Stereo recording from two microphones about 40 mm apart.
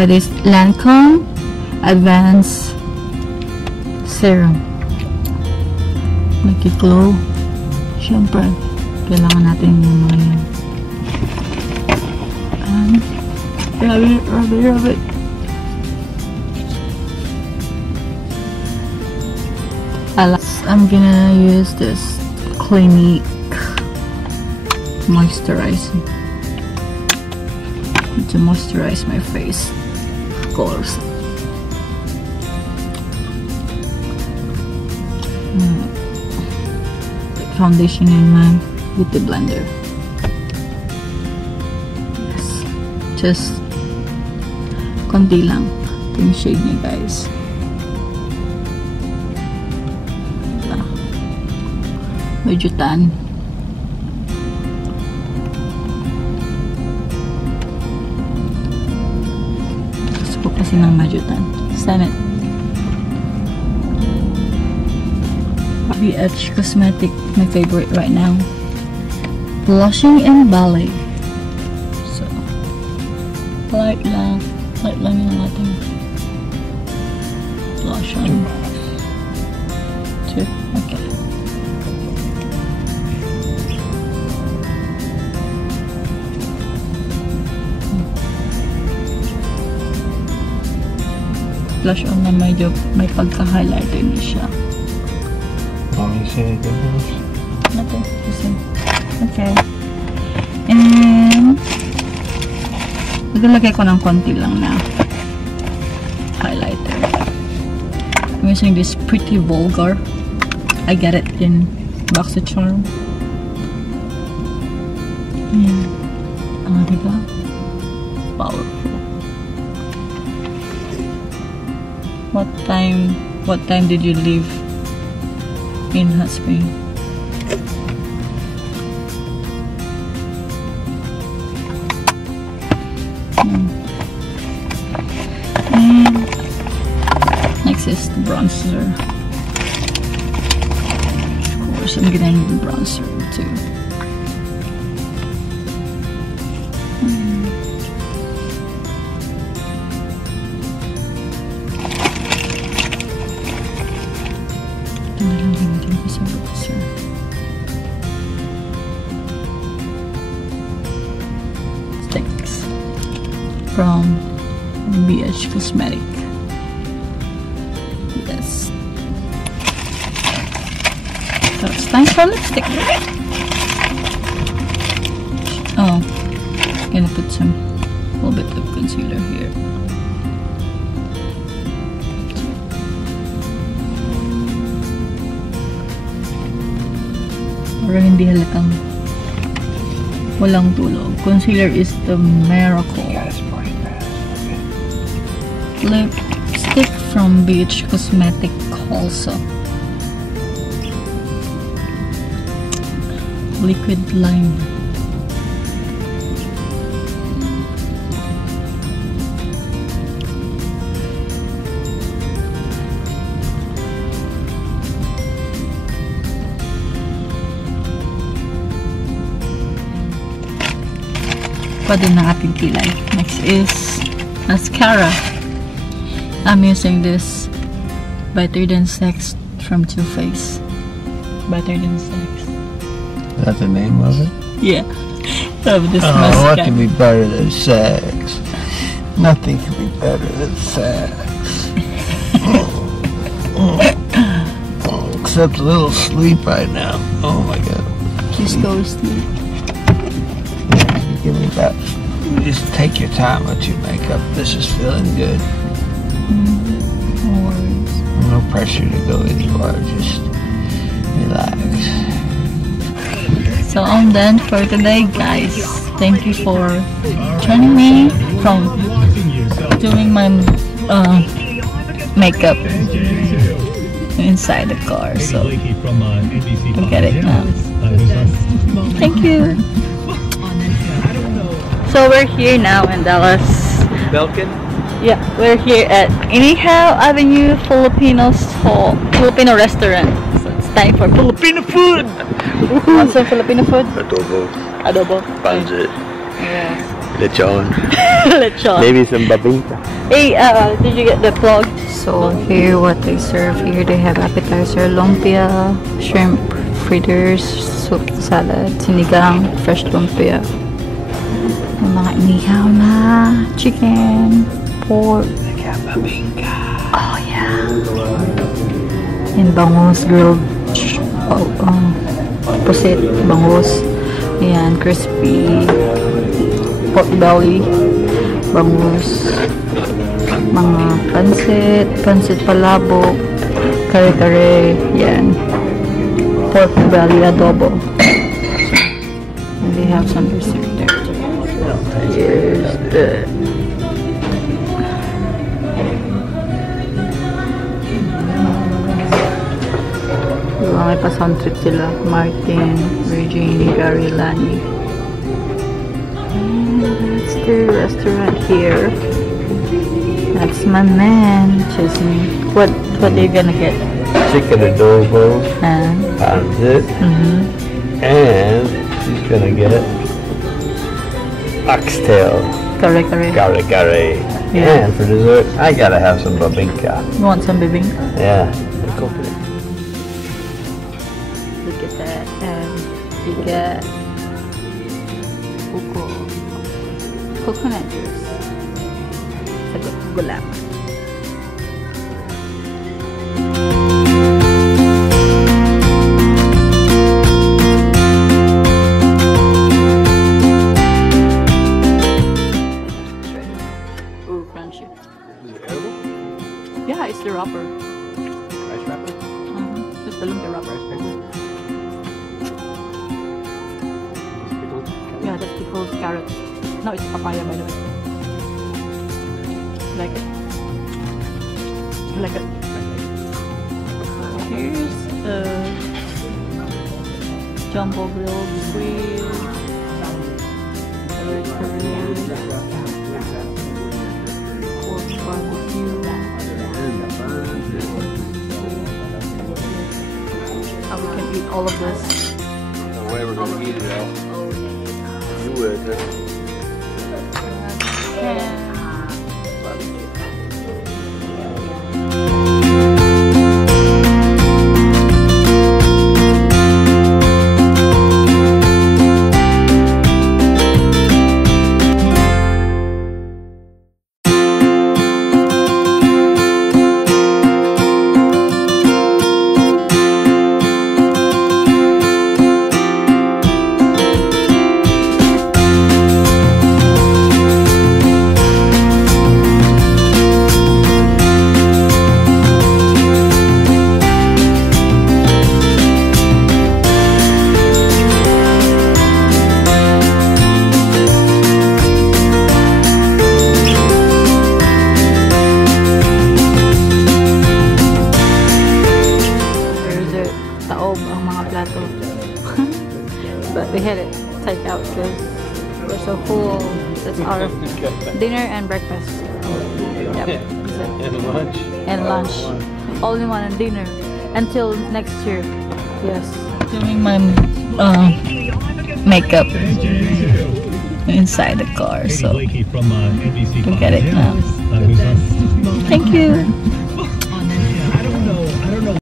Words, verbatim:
That is Lancome Advanced Serum. Nagki-glow. Siyempre, kailangan natin yung mga yan. And, rub it, rub it, rub it. I'm gonna use this Clinique moisturizing to moisturize my face, of course. Mm. Foundation in my beauty blender. Yes, just konti lang yung shade niya, guys. Medyo tan. Gusto ko kasi ng medyo tan. Senate. B H Cosmetic, my favorite right now. Blushing and Ballet. So, light lang. Light lang yung ating blush on. Two. Okay. Blush on na medyo may pagka-highlighter niya siya. Oh, you say it again? Nothing. Listen. Okay. And naglalagay ko ng konti lang na highlighter. I'm using this Pretty Vulgar. I get it in BoxyCharm. Ayan. Ah, diba? Powerful. What time, what time did you leave in Hot Spring? Hmm. And next is the bronzer. Of course, I'm gonna need the bronzer too. Sticks from B H Cosmetic. Yes. So it's time for lipstick. Oh, I'm gonna put some a little bit of concealer here. Para hindi halatang walang tulog. Concealer is the miracle. Lipstick from B H Cosmetic also. Liquid lime. Din ng ating kilay. Next is mascara. I'm using this Better Than Sex from Too Faced. Better Than Sex. Is that the name of it? Yeah. Of this oh, mascara. What can be better than sex? Nothing can be better than sex. Except a little sleep right now. Oh my god. Just go to sleep. Give me that. Just take your time with your makeup. This is feeling good. Mm-hmm. No worries. No pressure to go anywhere. Just relax. So I'm done for today, guys. Thank you for turning me from doing my uh, makeup inside the car, so look at it now. Thank you. So we're here now in Dallas. Belkin? Yeah, we're here at Inihaw Avenue Filipino Hall, Filipino restaurant. So it's time for Filipino food. What's some Filipino food? Adobo. Adobo. Pancit. Yes. Lechon. Lechon. Maybe some babinka. Hey, uh, did you get the plug? So here, what they serve here, they have appetizer, lumpia, shrimp fritters, soup, salad, sinigang, fresh lumpia. May mga inihaw na chicken, pork. Oh yeah. And bangus grilled, oh, um, pusit, bangus. Ayan, crispy pork belly, bangus, mga pansit, pansit palabok, kare-kare, yan, pork belly adobo. And they have some receipt there. Here's the may pa-sound trip sila. Martin, Virginie, Gary, Lani. And that's the restaurant here. That's my man, Chesney. What what are you gonna get? Chicken adobo. And pancit. Mm-hmm. And she's gonna get oxtail. Kare kare. Kare kare. Yeah. And for dessert, I gotta have some babinka. You want some babinka? Yeah. The coconut. Look at that, and we got coco, coconut juice. Gulab. Ooh, crunchy. Is it edible? Yeah, it's the wrapper. Rice wrapper? Mm-hmm. Just the lumpia wrapper. Yeah, that's pickled carrots. No, it's papaya, by the way. Like it. Like it. Here's the jumbo grilled squid. Curry curry. Pork barbecue. Oh, we can eat all of this. No way we're gonna eat it all. You would, huh? And but we had it take out because we're so full. That's our dinner and breakfast. Yep. And lunch. And lunch. Only one and dinner until next year. Yes. Doing my uh, makeup inside the car, so look at it now. Thank you.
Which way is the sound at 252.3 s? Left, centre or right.
Centre.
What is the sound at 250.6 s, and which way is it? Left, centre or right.
Music, centre.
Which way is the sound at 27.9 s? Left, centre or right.
Centre.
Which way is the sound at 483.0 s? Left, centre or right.
Centre.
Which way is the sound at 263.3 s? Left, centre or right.
Centre.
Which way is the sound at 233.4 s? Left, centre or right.
Centre.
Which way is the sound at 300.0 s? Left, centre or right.
Centre.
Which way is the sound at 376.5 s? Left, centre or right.
Centre.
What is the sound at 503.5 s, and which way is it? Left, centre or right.
Music, centre.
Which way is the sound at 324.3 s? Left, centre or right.
Centre.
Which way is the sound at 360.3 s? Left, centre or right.
Centre.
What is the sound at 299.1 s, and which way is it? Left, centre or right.
Speech, centre.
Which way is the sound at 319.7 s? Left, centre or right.
Left.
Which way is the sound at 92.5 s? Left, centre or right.
Centre.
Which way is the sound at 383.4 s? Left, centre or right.
Centre.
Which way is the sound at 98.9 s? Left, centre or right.
Centre.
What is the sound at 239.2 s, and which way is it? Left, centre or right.
Speech, centre.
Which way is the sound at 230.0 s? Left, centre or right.
Centre.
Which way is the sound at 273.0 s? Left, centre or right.
Centre.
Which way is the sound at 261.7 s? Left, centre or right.
Right.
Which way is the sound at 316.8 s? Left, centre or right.
Left.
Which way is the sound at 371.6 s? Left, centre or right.
Centre.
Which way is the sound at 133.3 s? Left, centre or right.
Centre.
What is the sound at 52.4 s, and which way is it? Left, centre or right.
Speech, centre.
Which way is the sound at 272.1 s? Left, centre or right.
Centre.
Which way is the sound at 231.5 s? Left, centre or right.
Centre.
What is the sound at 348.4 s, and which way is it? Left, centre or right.
Music, centre.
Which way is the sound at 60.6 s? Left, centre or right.
Centre.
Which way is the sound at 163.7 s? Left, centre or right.
Centre.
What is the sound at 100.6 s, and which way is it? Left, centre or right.
Speech, centre.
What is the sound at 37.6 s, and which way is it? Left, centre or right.
Speech, centre.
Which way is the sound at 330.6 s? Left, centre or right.
Centre.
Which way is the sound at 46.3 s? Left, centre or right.
Centre.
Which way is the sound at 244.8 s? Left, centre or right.
Centre.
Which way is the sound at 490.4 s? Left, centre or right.
Centre.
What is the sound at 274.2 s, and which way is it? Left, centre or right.
Cattle, centre.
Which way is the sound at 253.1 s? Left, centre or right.
Centre.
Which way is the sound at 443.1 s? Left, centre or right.
Centre.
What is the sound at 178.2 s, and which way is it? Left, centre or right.
Speech, centre.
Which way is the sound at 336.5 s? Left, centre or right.
Centre.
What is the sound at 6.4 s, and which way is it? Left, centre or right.
Speech, centre.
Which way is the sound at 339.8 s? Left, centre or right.
Centre.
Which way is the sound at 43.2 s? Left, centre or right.
Centre.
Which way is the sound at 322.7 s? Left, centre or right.
Left.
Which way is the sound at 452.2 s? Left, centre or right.
Centre.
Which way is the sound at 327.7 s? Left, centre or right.
Centre.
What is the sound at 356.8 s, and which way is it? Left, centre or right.
Music, centre.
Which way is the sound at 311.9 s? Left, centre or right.
Centre.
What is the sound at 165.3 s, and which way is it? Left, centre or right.
Speech, centre.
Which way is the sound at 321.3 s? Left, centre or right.
Centre.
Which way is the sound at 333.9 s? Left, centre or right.
Centre.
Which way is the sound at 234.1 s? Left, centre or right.
Centre.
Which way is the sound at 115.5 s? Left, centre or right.
Centre.